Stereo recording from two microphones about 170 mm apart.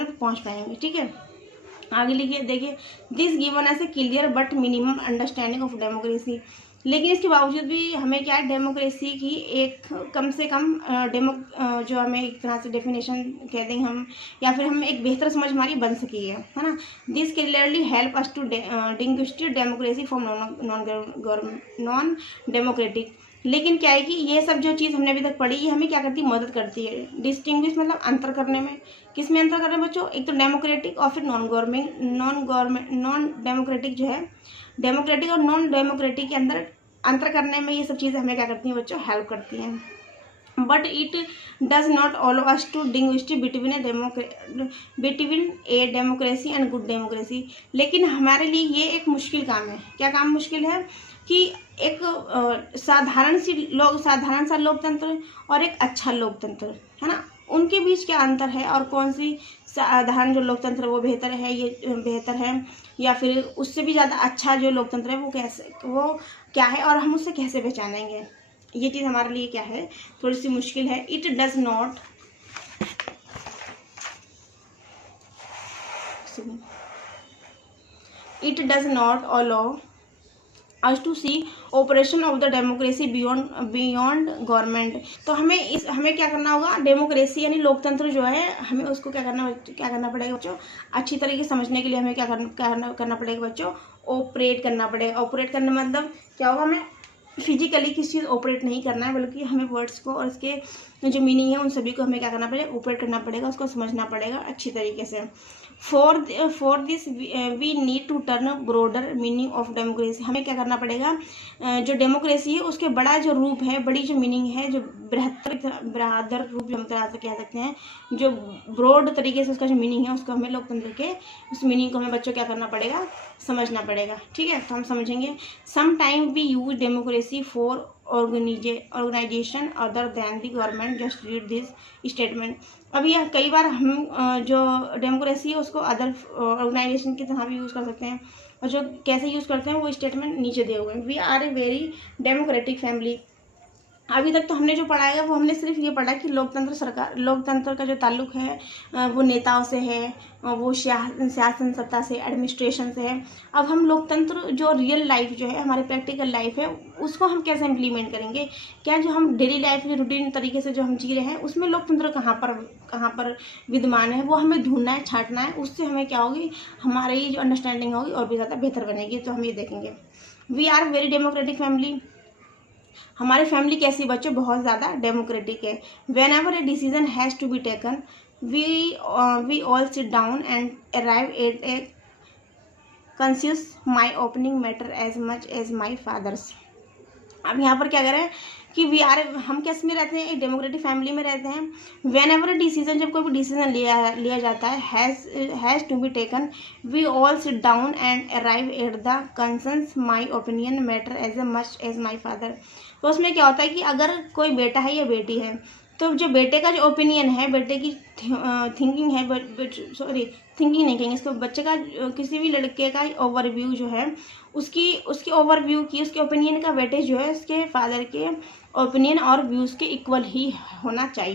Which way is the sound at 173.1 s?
30° left (ahead or behind).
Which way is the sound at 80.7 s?
30° left (ahead or behind).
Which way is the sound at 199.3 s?
30° left (ahead or behind).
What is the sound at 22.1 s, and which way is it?
A woman's voice, 30° left (ahead or behind).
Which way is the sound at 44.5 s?
30° left (ahead or behind).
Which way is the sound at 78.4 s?
25° left (ahead or behind).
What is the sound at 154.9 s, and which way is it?
A woman's voice, 25° left (ahead or behind).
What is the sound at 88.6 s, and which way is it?
A woman's voice, 30° left (ahead or behind).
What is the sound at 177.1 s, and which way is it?
A woman's voice, 30° left (ahead or behind).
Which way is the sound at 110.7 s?
35° left (ahead or behind).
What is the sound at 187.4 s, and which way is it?
A woman's voice, 30° left (ahead or behind).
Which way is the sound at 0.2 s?
30° left (ahead or behind).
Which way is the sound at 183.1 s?
25° left (ahead or behind).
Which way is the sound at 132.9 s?
35° left (ahead or behind).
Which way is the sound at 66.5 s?
25° left (ahead or behind).